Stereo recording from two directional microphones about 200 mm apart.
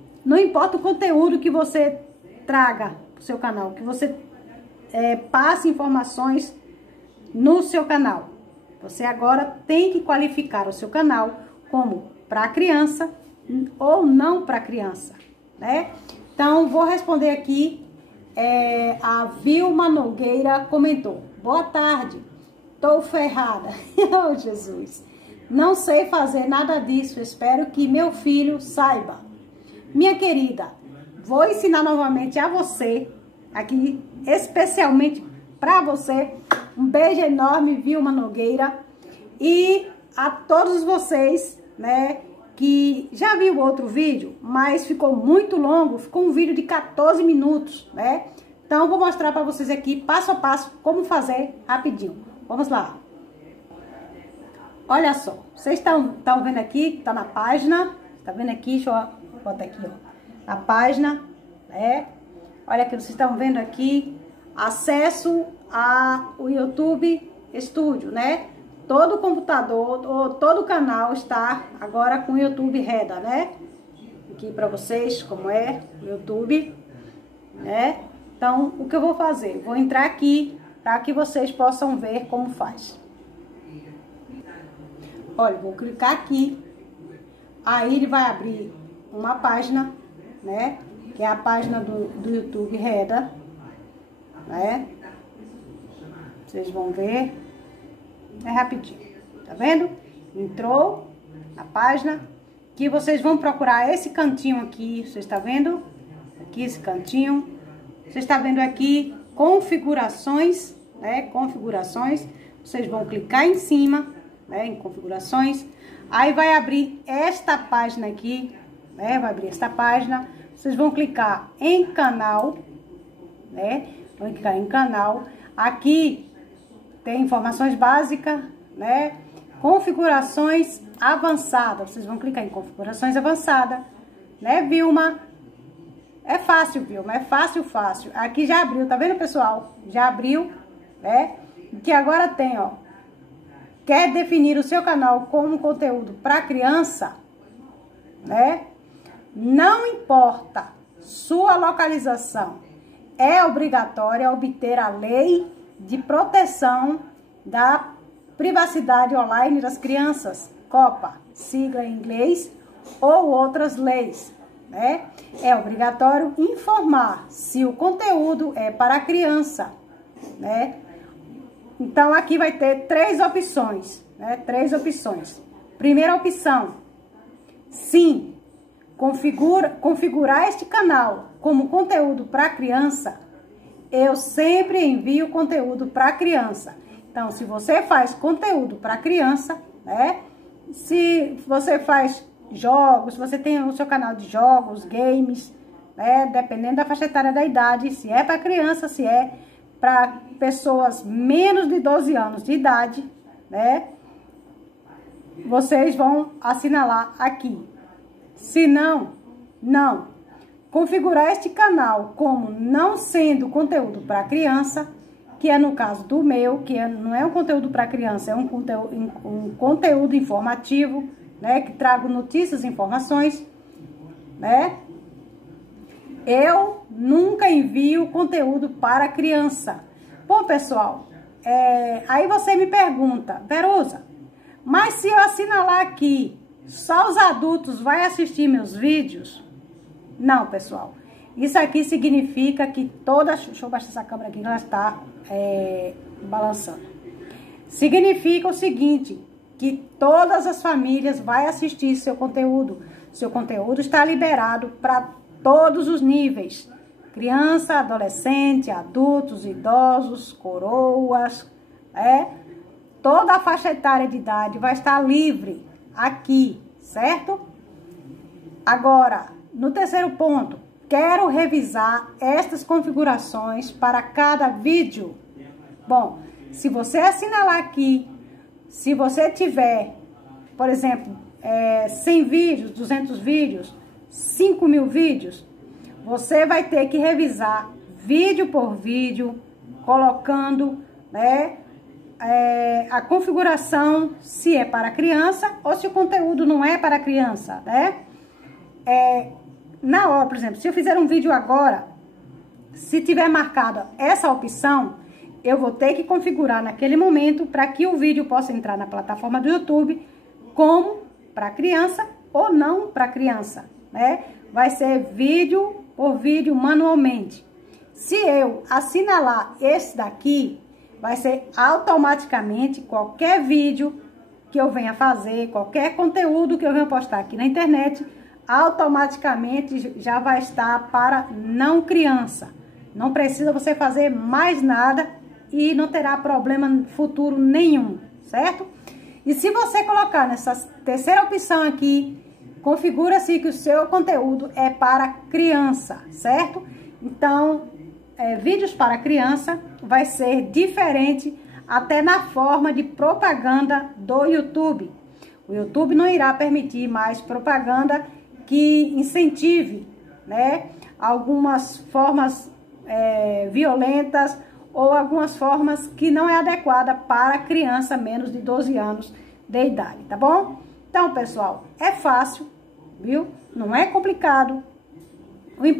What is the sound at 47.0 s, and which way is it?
A woman's voice, 15° left (ahead or behind).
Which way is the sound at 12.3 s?
10° left (ahead or behind).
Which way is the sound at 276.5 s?
10° left (ahead or behind).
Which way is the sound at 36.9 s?
15° left (ahead or behind).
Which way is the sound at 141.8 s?
10° left (ahead or behind).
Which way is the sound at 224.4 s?
10° left (ahead or behind).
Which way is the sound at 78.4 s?
Centre (ahead or behind).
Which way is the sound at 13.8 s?
10° left (ahead or behind).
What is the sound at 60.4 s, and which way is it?
A woman's voice, centre (ahead or behind).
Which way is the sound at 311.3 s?
5° left (ahead or behind).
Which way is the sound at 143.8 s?
10° left (ahead or behind).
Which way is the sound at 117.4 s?
Centre (ahead or behind).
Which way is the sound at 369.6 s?
10° left (ahead or behind).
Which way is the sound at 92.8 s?
20° left (ahead or behind).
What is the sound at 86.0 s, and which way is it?
A woman's voice, 20° left (ahead or behind).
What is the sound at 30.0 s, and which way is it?
A woman's voice, 20° left (ahead or behind).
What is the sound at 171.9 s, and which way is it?
A woman's voice, 10° left (ahead or behind).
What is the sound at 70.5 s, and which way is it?
A woman's voice, 5° left (ahead or behind).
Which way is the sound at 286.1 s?
10° left (ahead or behind).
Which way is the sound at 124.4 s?
5° left (ahead or behind).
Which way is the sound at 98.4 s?
5° left (ahead or behind).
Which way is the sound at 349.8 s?
10° left (ahead or behind).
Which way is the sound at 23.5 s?
20° left (ahead or behind).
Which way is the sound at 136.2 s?
10° left (ahead or behind).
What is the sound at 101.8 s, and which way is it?
A woman's voice, centre (ahead or behind).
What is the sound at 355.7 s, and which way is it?
A woman's voice, 10° left (ahead or behind).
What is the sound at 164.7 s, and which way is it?
A woman's voice, 15° left (ahead or behind).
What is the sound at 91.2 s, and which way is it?
A woman's voice, 20° left (ahead or behind).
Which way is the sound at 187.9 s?
10° left (ahead or behind).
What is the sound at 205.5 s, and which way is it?
A woman's voice, 10° left (ahead or behind).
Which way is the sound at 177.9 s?
10° left (ahead or behind).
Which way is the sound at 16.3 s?
15° left (ahead or behind).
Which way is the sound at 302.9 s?
10° left (ahead or behind).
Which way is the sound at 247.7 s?
10° left (ahead or behind).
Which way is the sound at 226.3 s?
15° left (ahead or behind).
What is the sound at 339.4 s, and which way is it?
A woman's voice, 15° left (ahead or behind).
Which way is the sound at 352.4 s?
10° left (ahead or behind).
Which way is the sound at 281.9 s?
10° left (ahead or behind).